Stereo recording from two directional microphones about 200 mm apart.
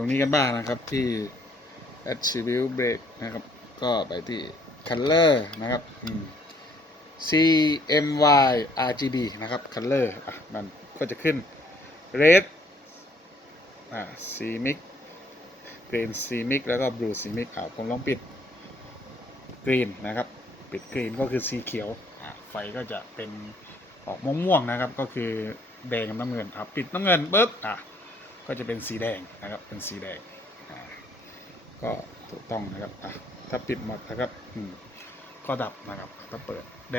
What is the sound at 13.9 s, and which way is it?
Speech, 10° left (ahead or behind).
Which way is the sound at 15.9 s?
10° left (ahead or behind).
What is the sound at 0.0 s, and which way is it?
Speech, 10° left (ahead or behind).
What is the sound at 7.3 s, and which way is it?
Speech, 20° left (ahead or behind).